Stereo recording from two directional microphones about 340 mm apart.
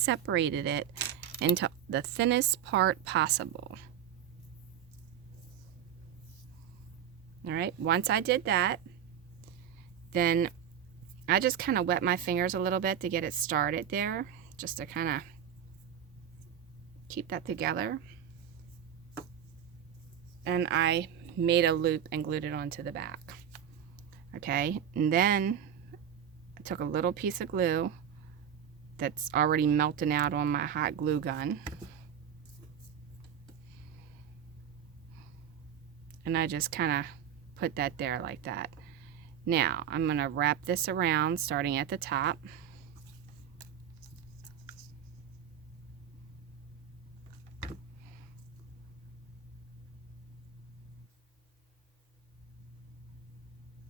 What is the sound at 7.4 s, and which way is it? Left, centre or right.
Speech, right.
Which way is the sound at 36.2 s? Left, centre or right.
Right.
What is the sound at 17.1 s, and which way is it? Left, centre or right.
Speech, right.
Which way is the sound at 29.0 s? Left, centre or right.
Right.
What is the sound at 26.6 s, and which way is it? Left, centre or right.
Speech, right.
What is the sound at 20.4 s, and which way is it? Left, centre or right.
Speech, right.